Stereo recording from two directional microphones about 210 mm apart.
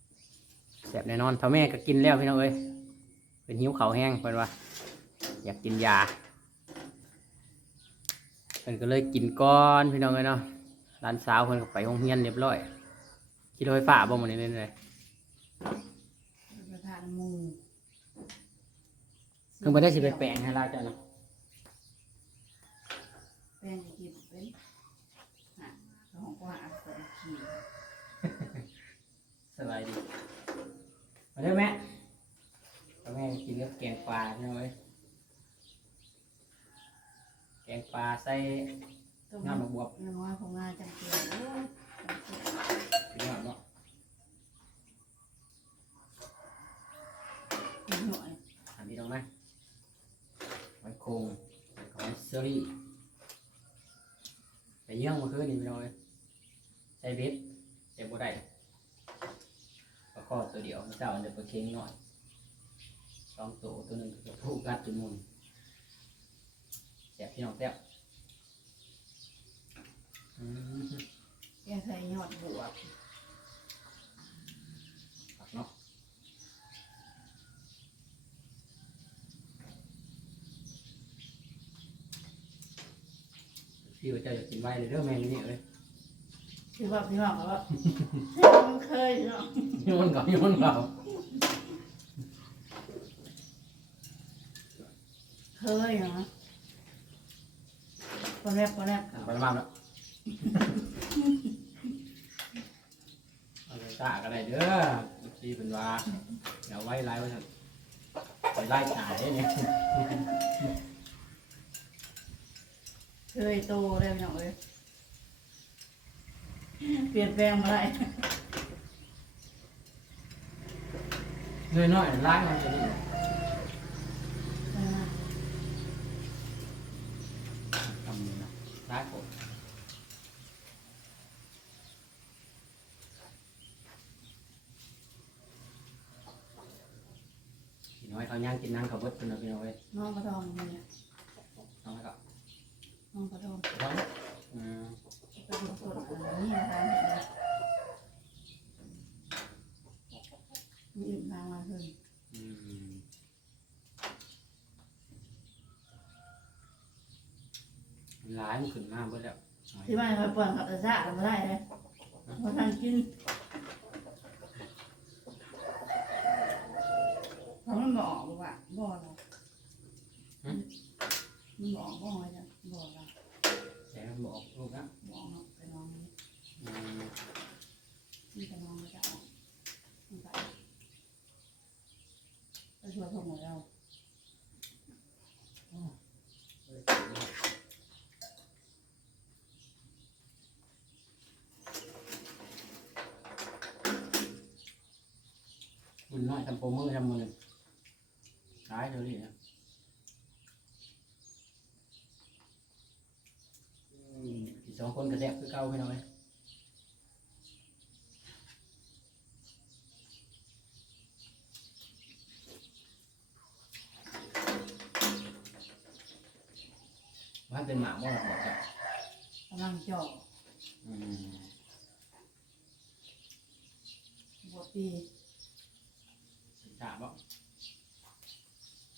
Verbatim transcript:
แซ่บแน่นอนเท่าแม่ก็กินแล้วพี่น้องเอ้ยเป็นหิวเขาแห้งเพิ่นว่าอยากกินยาเพิ่นก็เลยกินก้อนพี่น้องเอ้ยเนาะร้านสาวเพิ่นก็ไปโรงเรียนเรียบร้อยขี่รถไฟฟ้าบ่มื้อนี้เลยไปพาหมู่เพิ่นบ่ได้สิไปแปลงให้เราจ้ะเนาะแปลงให้กินเป็นฮะของกว่าอักษรขี่สบายดีมาเด้อแม่แม่กินกับแกงปลาใช่ไหมแกงปลาใส่น้ำมะบวบน้ำว่าของงาจังเกลือเป็นหอมเนาะเป็นหน่อยทำดีตรงไหมมันคงของเซอรี่แต่เยื่อมาคือนี่ไปหน่อยใส่เบ็ดใส่บัวได้ปลาข้อตัวเดียวมันเจ้ามันจะปลาเค็งหน่อยสองตัวตัวหนึ่งตัวผู้กัดจนมุนแสบพี่น้องแซ่บแกใส่ยอดบวบผักเนาะพี่ว่าเจ้าจะกินไว้เลยเด้อแม่นี่เลยพี่ว่าพี่ว่าเขาว่าไม่เคยเนาะโยนเก่าโยนเก่าเคยเหรอปลาแรบปลาแรบปลาบ้านแล้วเอาเลยตาก็ได้เด้อทีเป็นว่าเดี๋ยวไว้ไล่ไว้ทันไปไล่ขายเนี่ยเคยโตได้ไหมหน่อยเปลี่ยนแปลงมาได้เลยน้อยไล่มันจะดีร้ายผมพี่น้อยเขาย่างกินนั่งเขาเบิดเป็นอะไรพี่น้อยน้องกระดองเนี่ยน้องอะไรก็น้องกระดองกระดองอืมกระดองสดอะไรนี่นะคะมีอื่นทางมาเลยอืมร้ายมันขึ้นมาเบิดแล้วที่บ้านเขาปล่อยขับตะซ่าทำไม่ได้เลยเขาทำกินเขาไม่บอกว่าบ่อเราไม่บอกบ่ออะไรจ้ะบ่อเราแต่บอกลูกนะบอกเนาะไปนอนนี่นี่ไปนอนจะเอาไปไปช่วยพ่อหมอเรามันน้อยทำโปรมือทำมือร้ายเท่านี้นะอีกสองคนกระแทกคือเก่าไปหน่อยมันเป็นหมาว่าหรอกจ้ะกำลังจ่อบวปีถามว่า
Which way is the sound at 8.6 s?
Centre (ahead or behind).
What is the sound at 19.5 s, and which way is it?
Speech, 15° right (ahead or behind).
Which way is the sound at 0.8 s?
10° right (ahead or behind).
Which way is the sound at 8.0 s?
20° right (ahead or behind).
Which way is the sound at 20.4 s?
15° right (ahead or behind).